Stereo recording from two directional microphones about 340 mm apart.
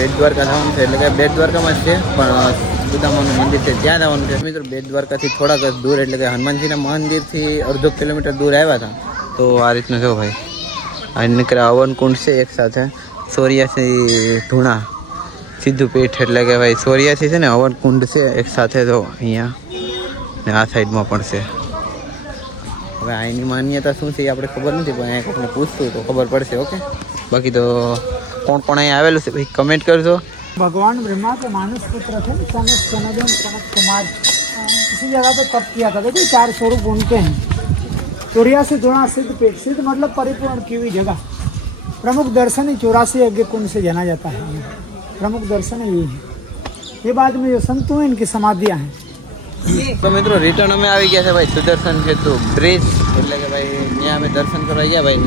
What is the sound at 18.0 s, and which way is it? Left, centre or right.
Speech, centre.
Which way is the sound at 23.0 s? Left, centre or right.
Centre.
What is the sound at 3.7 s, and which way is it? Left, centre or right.
Speech, centre.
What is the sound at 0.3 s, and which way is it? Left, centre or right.
Speech, centre.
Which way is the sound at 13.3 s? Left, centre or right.
Centre.